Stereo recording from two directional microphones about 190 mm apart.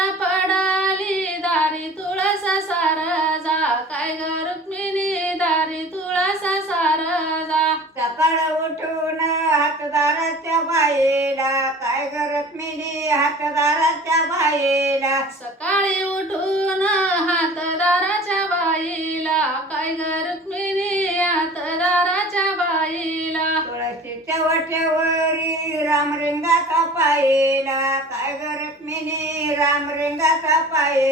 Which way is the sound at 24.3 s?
15° right (ahead or behind).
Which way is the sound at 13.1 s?
15° right (ahead or behind).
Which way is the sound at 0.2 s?
5° left (ahead or behind).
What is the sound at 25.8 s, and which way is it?
Female singing, 15° right (ahead or behind).